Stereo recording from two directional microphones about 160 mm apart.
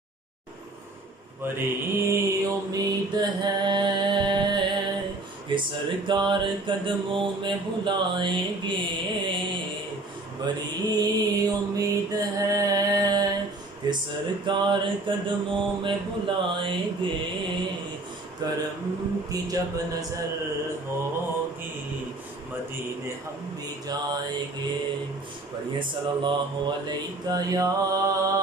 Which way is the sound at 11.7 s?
20° right (ahead or behind).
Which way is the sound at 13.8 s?
25° right (ahead or behind).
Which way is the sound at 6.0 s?
30° right (ahead or behind).